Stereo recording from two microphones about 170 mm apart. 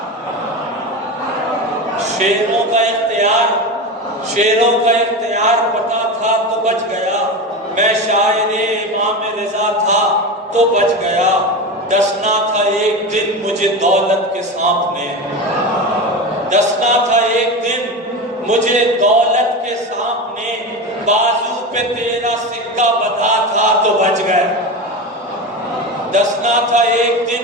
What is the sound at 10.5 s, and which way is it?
Speech, 45° right (ahead or behind).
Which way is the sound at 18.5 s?
45° right (ahead or behind).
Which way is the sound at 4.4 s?
45° right (ahead or behind).